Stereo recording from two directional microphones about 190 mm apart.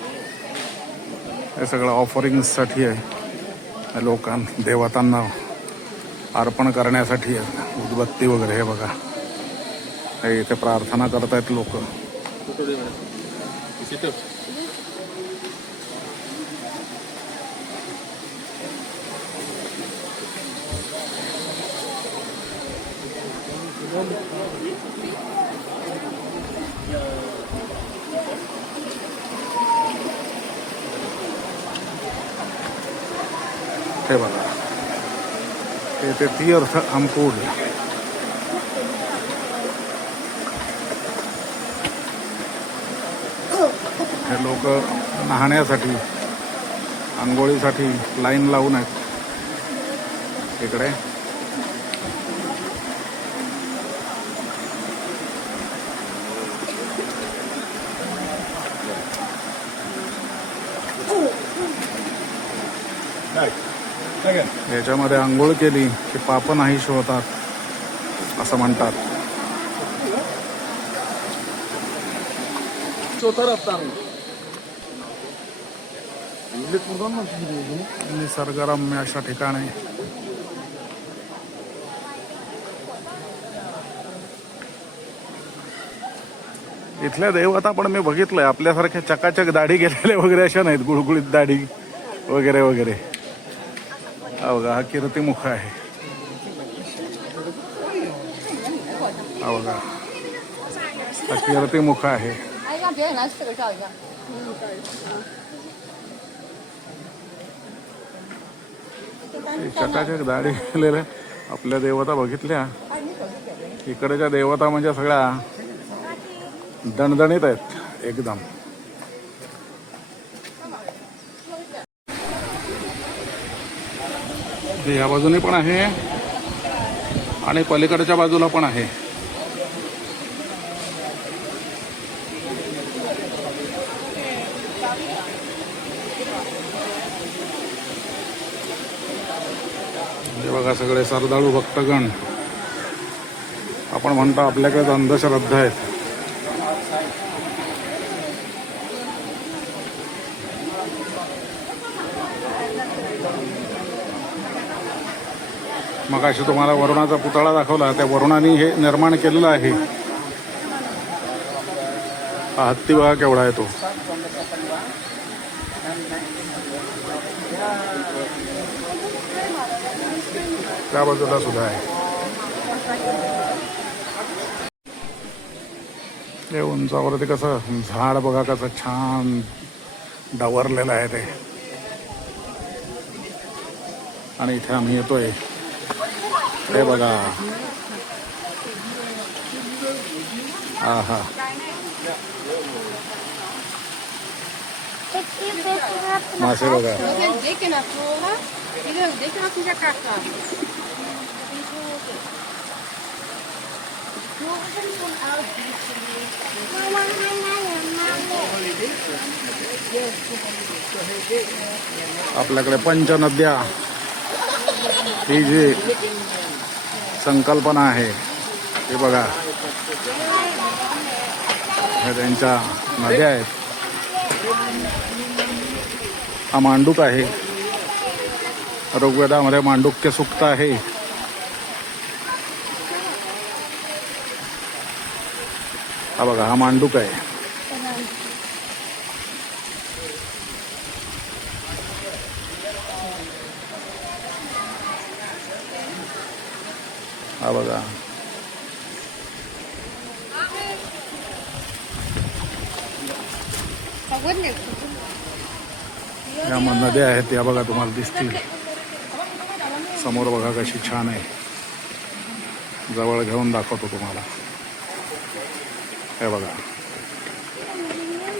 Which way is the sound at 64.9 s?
Centre (ahead or behind).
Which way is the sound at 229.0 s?
20° right (ahead or behind).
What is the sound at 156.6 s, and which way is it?
Speech, centre (ahead or behind).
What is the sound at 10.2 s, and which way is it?
Speech, 5° right (ahead or behind).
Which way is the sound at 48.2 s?
5° right (ahead or behind).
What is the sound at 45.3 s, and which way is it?
Speech, 5° right (ahead or behind).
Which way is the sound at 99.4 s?
5° right (ahead or behind).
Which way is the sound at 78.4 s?
5° right (ahead or behind).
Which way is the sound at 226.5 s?
5° right (ahead or behind).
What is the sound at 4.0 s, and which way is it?
Speech, 10° right (ahead or behind).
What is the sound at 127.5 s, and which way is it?
Speech, centre (ahead or behind).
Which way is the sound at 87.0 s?
10° right (ahead or behind).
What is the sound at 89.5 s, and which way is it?
A man's voice, 10° right (ahead or behind).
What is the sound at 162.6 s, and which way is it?
Speech, 5° left (ahead or behind).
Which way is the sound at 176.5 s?
5° right (ahead or behind).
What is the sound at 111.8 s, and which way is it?
Speech, centre (ahead or behind).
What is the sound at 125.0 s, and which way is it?
Speech, centre (ahead or behind).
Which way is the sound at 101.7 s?
5° left (ahead or behind).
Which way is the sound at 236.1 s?
10° right (ahead or behind).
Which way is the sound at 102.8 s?
20° right (ahead or behind).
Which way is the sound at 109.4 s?
30° right (ahead or behind).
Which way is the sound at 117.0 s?
5° left (ahead or behind).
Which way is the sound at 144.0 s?
5° right (ahead or behind).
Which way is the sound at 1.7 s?
10° right (ahead or behind).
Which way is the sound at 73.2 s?
15° left (ahead or behind).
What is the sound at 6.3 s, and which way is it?
Speech, 10° right (ahead or behind).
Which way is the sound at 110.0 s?
Centre (ahead or behind).